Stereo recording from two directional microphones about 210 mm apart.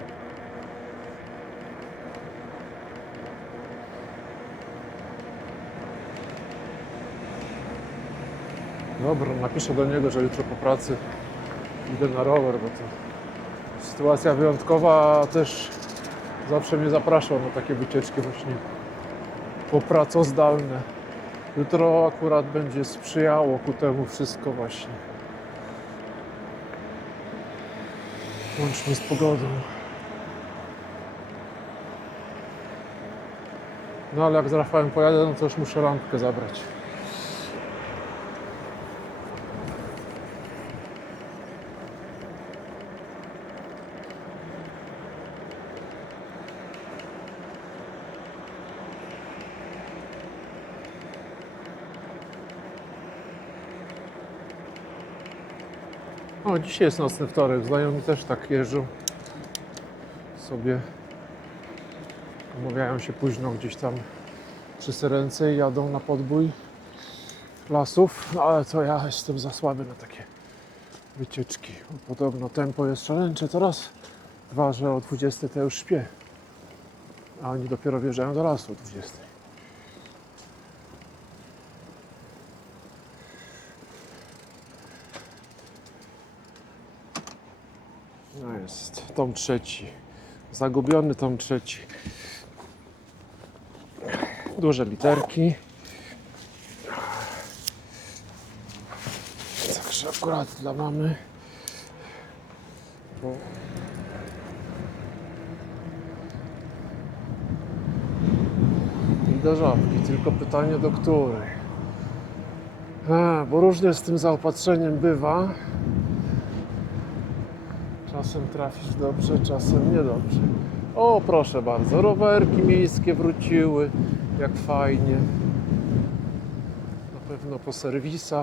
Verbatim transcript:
Dobra, napiszę do niego, że jutro po pracy idę na rower, bo to sytuacja wyjątkowa, a też zawsze mnie zapraszał na takie wycieczki właśnie popracozdalne. Jutro akurat będzie sprzyjało ku temu wszystko właśnie. Łącznie z pogodą. No ale jak z Rafałem pojadę, no to już muszę lampkę zabrać. O, dzisiaj jest nocny wtorek, znajomi też tak jeżdżą sobie, umawiają się późno gdzieś tam przy Syrence i jadą na podbój lasów, no, ale to ja jestem za słaby na takie wycieczki. Podobno tempo jest szaleńcze teraz, dwa, że o dwudziestej to już śpię, a oni dopiero wjeżdżają do lasu o dwudziestej. No jest tom trzeci, zagubiony tom trzeci. Duże literki. Także akurat dla mamy. Bo i do żabki, tylko pytanie do której. A, bo różnie z tym zaopatrzeniem bywa. Czasem trafisz dobrze, czasem niedobrze. O, proszę bardzo, rowerki miejskie wróciły, jak fajnie. Na pewno po serwisach.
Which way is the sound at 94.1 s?
10° left (ahead or behind).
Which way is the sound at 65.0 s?
20° right (ahead or behind).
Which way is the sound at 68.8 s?
20° right (ahead or behind).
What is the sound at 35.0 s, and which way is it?
Speech, 20° left (ahead or behind).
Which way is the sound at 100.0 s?
20° right (ahead or behind).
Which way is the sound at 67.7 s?
5° left (ahead or behind).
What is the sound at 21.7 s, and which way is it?
Speech, centre (ahead or behind).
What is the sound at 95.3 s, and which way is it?
Speech, 10° left (ahead or behind).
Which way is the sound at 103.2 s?
15° left (ahead or behind).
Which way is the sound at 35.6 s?
5° right (ahead or behind).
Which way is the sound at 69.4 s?
5° right (ahead or behind).